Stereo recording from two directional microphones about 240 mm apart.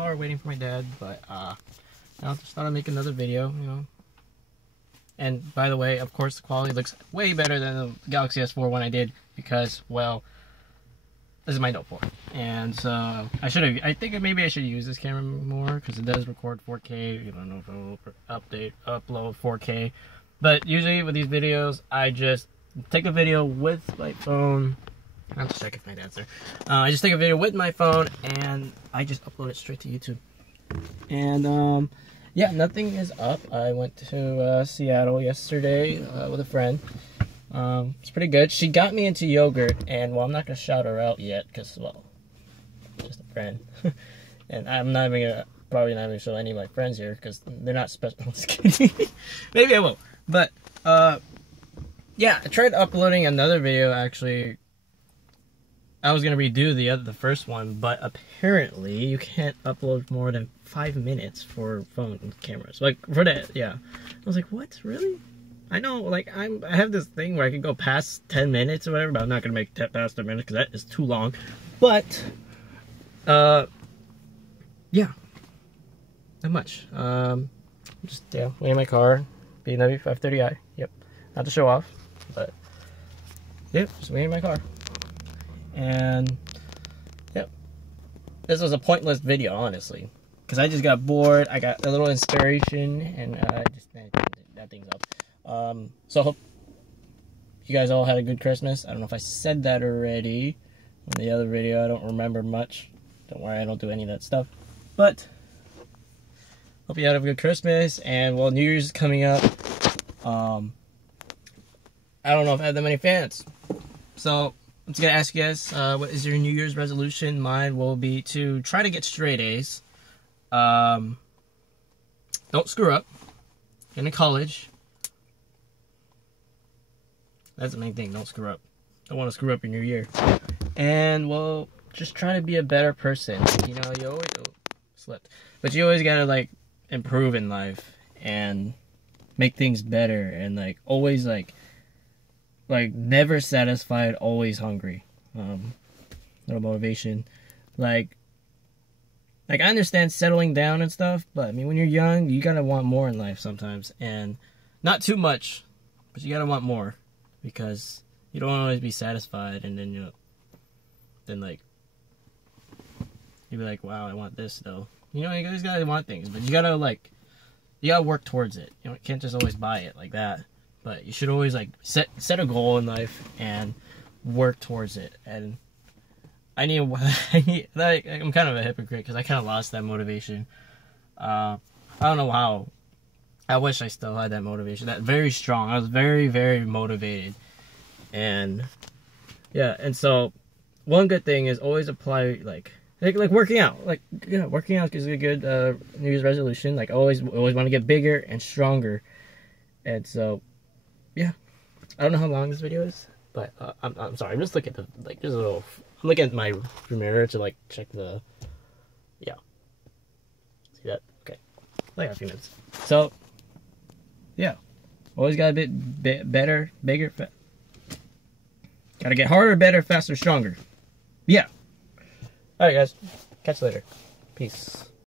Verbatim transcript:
We're waiting for my dad, but uh, I just thought I'd make another video, you know. And by the way, of course, the quality looks way better than the Galaxy S four when I did, because, well, this is my Note four, and so uh, I should have. I think maybe I should use this camera more because it does record four K. You don't know if it will update, upload four K, but usually with these videos, I just take a video with my phone. I have to check if my dad's there. Uh, I just take a video with my phone and I just upload it straight to YouTube. And um, yeah, nothing is up. I went to uh, Seattle yesterday uh, with a friend. Um, it's pretty good. She got me into yogurt, and well, I'm not gonna shout her out yet because, well, just a friend. And I'm not even gonna, probably not even show any of my friends here because they're not special. I'm just kidding. Maybe I will. But uh, yeah, I tried uploading another video. Actually, I was gonna redo the other, the first one, but apparently you can't upload more than five minutes for phone cameras. Like for that, yeah. I was like, what, really? I know, like, I'm, I have this thing where I can go past ten minutes or whatever, but I'm not going to make it past ten minutes because that is too long. But, uh, yeah, not much. Um, just, yeah, waiting in my car, B M W five thirty i, yep, not to show off, but, yep, just waiting in my car. And, yep, this was a pointless video, honestly, because I just got bored, I got a little inspiration, and, uh, just, that thing's up. Um, so I hope you guys all had a good Christmas. I don't know if I said that already in the other video. I don't remember much. Don't worry, I don't do any of that stuff. But hope you had a good Christmas. And well, New Year's is coming up. Um, I don't know if I have that many fans. So I'm just gonna ask you guys, uh, what is your New Year's resolution? Mine will be to try to get straight A's. Um, don't screw up. Get into college. That's the main thing, don't screw up. Don't want to screw up your new year. And, well, just try to be a better person. You know, you always, oh, slipped. But you always gotta, like, improve in life. And make things better. And, like, always, like, like, never satisfied, always hungry. Um, little motivation. Like, like, I understand settling down and stuff. But, I mean, when you're young, you gotta want more in life sometimes. And not too much, but you gotta want more. Because you don't always be satisfied, and then you know, then like you'll be like, wow, I want this though. You know, you always gotta want things, but you gotta like you gotta work towards it. You know, you can't just always buy it like that. But you should always like set set a goal in life and work towards it. And I need, I need like I'm kind of a hypocrite because I kind of lost that motivation. Uh, I don't know how. I wish I still had that motivation. That very strong. I was very, very motivated. And yeah, and so one good thing is always apply like like, like working out. Like yeah, working out is a good uh, New Year's resolution. Like always always want to get bigger and stronger. And so yeah. I don't know how long this video is, but uh, I'm I'm sorry. I'm just looking at the like there's a little I'm looking at my mirror to like check the yeah. See that? Okay. Like a few minutes. So yeah, always got a bit, bit better, bigger, fa gotta get harder, better, faster, stronger. Yeah. Alright guys, catch you later. Peace.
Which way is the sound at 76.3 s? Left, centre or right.
Centre.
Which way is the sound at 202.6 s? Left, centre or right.
Centre.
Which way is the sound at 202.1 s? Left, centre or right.
Centre.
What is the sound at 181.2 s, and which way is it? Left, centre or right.
Speech, centre.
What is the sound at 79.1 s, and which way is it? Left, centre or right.
Speech, centre.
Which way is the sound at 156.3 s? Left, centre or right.
Centre.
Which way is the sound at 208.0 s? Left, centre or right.
Left.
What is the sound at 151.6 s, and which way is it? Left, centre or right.
Speech, centre.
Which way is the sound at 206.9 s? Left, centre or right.
Left.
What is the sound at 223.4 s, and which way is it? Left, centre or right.
Speech, centre.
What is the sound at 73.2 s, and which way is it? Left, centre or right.
Speech, centre.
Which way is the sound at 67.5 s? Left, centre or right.
Centre.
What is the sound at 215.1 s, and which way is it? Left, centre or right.
Speech, centre.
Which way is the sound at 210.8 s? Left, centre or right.
Centre.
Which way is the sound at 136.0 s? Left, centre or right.
Centre.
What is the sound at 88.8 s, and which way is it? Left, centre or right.
Speech, centre.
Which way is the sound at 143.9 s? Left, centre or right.
Centre.